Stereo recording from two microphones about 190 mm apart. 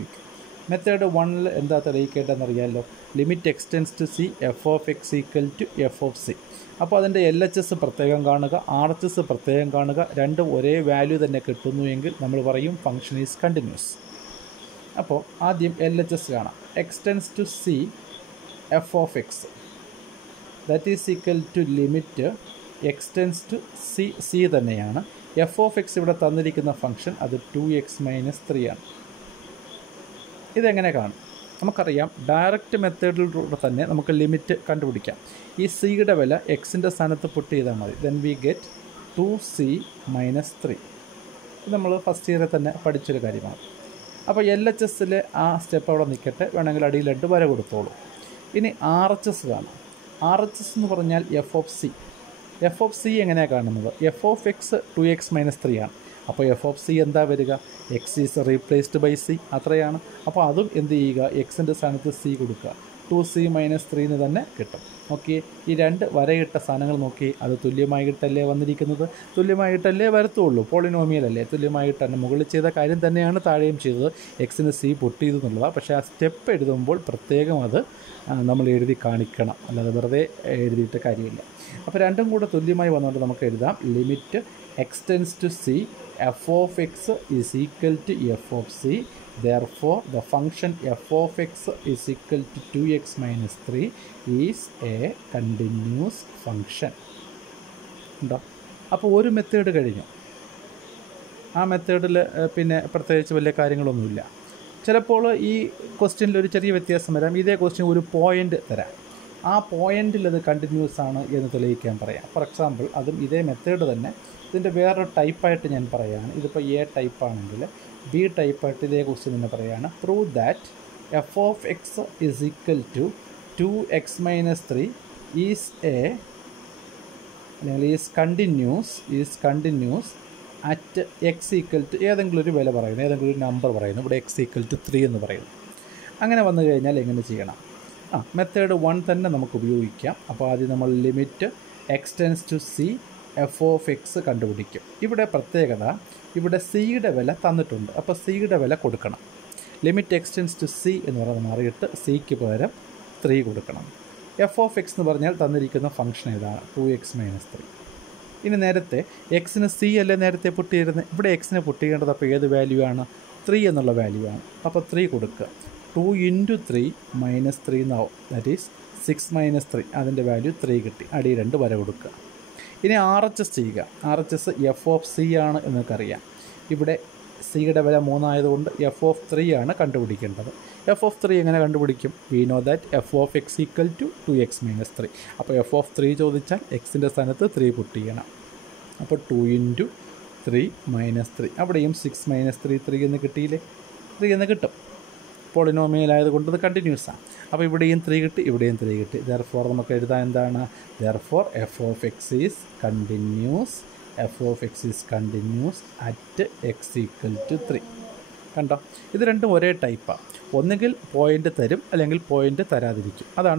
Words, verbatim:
Method വണ്ണിൽ എന്താ തെളിയിക്കേണ്ടതെന്നറിയാമല്ലോ. Limit x tends to C F of X equal to F of C. അപ്പോൾ അതിൻ്റെ L H S പ്രത്യേകം കാണുക, ആർ എച്ച് എസ് പ്രത്യേകം കാണുക. രണ്ടും ഒരേ വാല്യൂ തന്നെ കിട്ടുന്നു എങ്കിൽ നമ്മൾ പറയും ഫംഗ്ഷൻ ഈസ് കണ്ടിന്യൂസ്. അപ്പോൾ ആദ്യം എൽ എച്ച് എസ് കാണാം. Extends to C F of X that is equal to limit x tends to C C തന്നെയാണ്. എഫ് ഓഫ് എക്സ് ഇവിടെ തന്നിരിക്കുന്ന ഫംഗ്ഷൻ അത് ടു എക്സ് മൈനസ് ത്രീ ആണ്. ഇതെങ്ങനെ കാണും? നമുക്കറിയാം ഡയറക്റ്റ് മെത്തേഡിലൂടെ തന്നെ നമുക്ക് ലിമിറ്റ് കണ്ടുപിടിക്കാം. ഈ സിയുടെ വില എക്സിൻ്റെ സ്ഥാനത്ത് പുട്ട് ചെയ്താൽ മതി. Then we get to C minus three. ഇത് നമ്മൾ ഫസ്റ്റ് ഇയറിൽ തന്നെ പഠിച്ചൊരു കാര്യമാണ്. അപ്പോൾ എൽ എച്ച് എസ്സിലെ ആ സ്റ്റെപ്പ് അവിടെ നിൽക്കട്ടെ, വേണമെങ്കിൽ അടിയിൽ രണ്ട് വര കൊടുത്തോളൂ. ഇനി ആർ എച്ച് എസ് കാണാം. ആർ എച്ച് എസ് എന്ന് പറഞ്ഞാൽ F of C. F of C എങ്ങനെയാണ് കാണുന്നത്? F of X to X minus three ആണ്. അപ്പോൾ എഫ് ഓഫ് സി എന്താ വരിക? X is replaced by C, അത്രയാണ്. അപ്പോൾ അതും എന്ത് ചെയ്യുക? എക്സിൻ്റെ സ്ഥാനത്ത് സി കൊടുക്കുക. ടു സി മൈനസ് ത്രീന്ന് തന്നെ കിട്ടും. ഓക്കെ, ഈ രണ്ട് വരയിട്ട സാധനങ്ങൾ നോക്കി, അത് തുല്യമായിട്ടല്ലേ വന്നിരിക്കുന്നത്? തുല്യമായിട്ടല്ലേ വരത്തുള്ളൂ, പോളിനോമിയലല്ലേ? തുല്യമായിട്ടാണ് മുകളിൽ ചെയ്ത കാര്യം തന്നെയാണ് താഴെയും ചെയ്തത്. എക്സിന് സി പുട്ട് ചെയ്തു എന്നുള്ളതാണ്. പക്ഷേ ആ സ്റ്റെപ്പ് എഴുതുമ്പോൾ പ്രത്യേകം അത് നമ്മൾ എഴുതി കാണിക്കണം, അല്ലാതെ വെറുതെ എഴുതിയിട്ട് കാര്യമില്ല. അപ്പോൾ രണ്ടും കൂടെ തുല്യമായി വന്നുകൊണ്ട് നമുക്ക് എഴുതാം limit x tends to C F of X is equal to F of C. Therefore, the function f of x is equal to to X minus three is a continuous function. ഉണ്ടോ? അപ്പോൾ ഒരു മെത്തേഡ് കഴിഞ്ഞു. ആ മെത്തേഡിൽ പിന്നെ പ്രത്യേകിച്ച് വലിയ കാര്യങ്ങളൊന്നുമില്ല. ചിലപ്പോൾ ഈ ക്വസ്റ്റ്യനിൽ ഒരു ചെറിയ വ്യത്യാസം വരാം. ഇതേ ക്വസ്റ്റ്യൻ ഒരു പോയിൻ്റ് തരാം. ആ പോയിൻ്റിൽ അത് കണ്ടിന്യൂസ് ആണ് എന്ന് തെളിയിക്കാൻ പറയാം. ഫോർ എക്സാമ്പിൾ, അതും ഇതേ മെത്തേഡ് തന്നെ ഇതിൻ്റെ വേറൊരു ടൈപ്പായിട്ട് ഞാൻ പറയുകയാണ്. ഇതിപ്പോൾ എ ടൈപ്പാണെങ്കിൽ ബി ടൈപ്പായിട്ട് ഇതേ ക്വസ്റ്റ്യൻ തന്നെ പറയുകയാണ്. Prove that F of X is equal to to X minus three is A അല്ലെങ്കിൽ is continuous is continuous at X equal to ഏതെങ്കിലും ഒരു വില പറയുന്നു, ഏതെങ്കിലും ഒരു നമ്പർ പറയുന്നു. ഇവിടെ എക്സ് ഈക്വൽ ടു ത്രീ എന്ന് പറയുന്നു. അങ്ങനെ വന്നു കഴിഞ്ഞാൽ എങ്ങനെ ചെയ്യണം? ആ മെത്തേഡ് വൺ തന്നെ നമുക്ക് ഉപയോഗിക്കാം. അപ്പോൾ ആദ്യം നമ്മൾ limit x tends to C F of X കണ്ടുപിടിക്കും. ഇവിടെ പ്രത്യേകത, ഇവിടെ സിയുടെ വില തന്നിട്ടുണ്ട്. അപ്പോൾ സിയുടെ വില കൊടുക്കണം. ലിമിറ്റ് എക്സ്റ്റെൻസ് ടു സി എന്ന് പറയുന്നത് മാറിയിട്ട് സിക്ക് പകരം ത്രീ കൊടുക്കണം. എഫ് ഓഫ് എക്സ് എന്ന് പറഞ്ഞാൽ തന്നിരിക്കുന്ന ഫംഗ്ഷൻ ഏതാണ്? To X minus three. ഇനി നേരത്തെ എക്സിന് സി അല്ലേ നേരത്തെ പുട്ട് ചെയ്യുന്നത്? ഇവിടെ എക്സിന് പുട്ട് ചെയ്യേണ്ടത് അപ്പോൾ ഏത് വാല്യൂ ആണ്? ത്രീ എന്നുള്ള വാല്യൂ ആണ്. അപ്പോൾ ത്രീ കൊടുക്കുക. Two into three minus three എന്നാവും. That is six minus three. അതിൻ്റെ വാല്യൂ ത്രീ കിട്ടി. അടി രണ്ട് വര കൊടുക്കുക. ഇനി ആർ എച്ച് എസ് ചെയ്യുക. R H S F of C ആണ് എന്നൊക്കറിയാം. ഇവിടെ സിയുടെ വില മൂന്നായതുകൊണ്ട് എഫ് ഓഫ് ത്രീ ആണ് കണ്ടുപിടിക്കേണ്ടത്. എഫ് ഓഫ് ത്രീ എങ്ങനെ കണ്ടുപിടിക്കും? We know that F of X equal to to X minus three. അപ്പോൾ എഫ് ഓഫ് ത്രീ ചോദിച്ചാൽ എക്സിൻ്റെ സ്ഥാനത്ത് ത്രീ പുട്ട് ചെയ്യണം. അപ്പോൾ two into three minus three. അവിടെയും സിക്സ് മൈനസ് ത്രീ ത്രീ എന്ന് കിട്ടിയില്ലേ? ത്രീ എന്ന് കിട്ടും. പോളിനോമിയലായതുകൊണ്ട് അത് കണ്ടിന്യൂസ് ആണ്. അപ്പോൾ ഇവിടെയും ത്രീ കിട്ടി, ഇവിടെയും ത്രീ കിട്ടി. ദെർഫോർ നമുക്ക് എഴുതാൻ എന്താണ്? Therefore F of X is continuous F of X is continuous at X equal to three. കണ്ടോ? ഇത് രണ്ടും ഒരേ ടൈപ്പാണ്. ഒന്നുകിൽ പോയിൻ്റ് തരും, അല്ലെങ്കിൽ പോയിൻ്റ് തരാതിരിക്കും. അതാണ്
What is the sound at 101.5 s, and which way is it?
Speech, 55° right (ahead or behind).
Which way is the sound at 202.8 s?
55° right (ahead or behind).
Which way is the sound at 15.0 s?
50° right (ahead or behind).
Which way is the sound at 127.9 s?
55° right (ahead or behind).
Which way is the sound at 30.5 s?
55° right (ahead or behind).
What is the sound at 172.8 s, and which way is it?
Speech, 55° right (ahead or behind).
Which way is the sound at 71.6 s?
50° right (ahead or behind).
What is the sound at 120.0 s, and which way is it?
Speech, 45° right (ahead or behind).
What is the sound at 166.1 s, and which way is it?
Speech, 55° right (ahead or behind).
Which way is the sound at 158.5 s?
55° right (ahead or behind).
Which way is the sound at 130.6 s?
55° right (ahead or behind).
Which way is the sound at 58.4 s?
50° right (ahead or behind).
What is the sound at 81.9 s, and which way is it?
Speech, 55° right (ahead or behind).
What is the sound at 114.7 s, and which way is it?
Speech, 55° right (ahead or behind).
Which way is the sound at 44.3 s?
55° right (ahead or behind).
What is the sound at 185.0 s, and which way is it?
Speech, 60° right (ahead or behind).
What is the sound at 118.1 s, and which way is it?
Speech, 55° right (ahead or behind).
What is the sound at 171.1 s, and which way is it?
Speech, 55° right (ahead or behind).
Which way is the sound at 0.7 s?
55° right (ahead or behind).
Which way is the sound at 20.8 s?
55° right (ahead or behind).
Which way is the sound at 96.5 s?
45° right (ahead or behind).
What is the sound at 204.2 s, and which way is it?
Speech, 55° right (ahead or behind).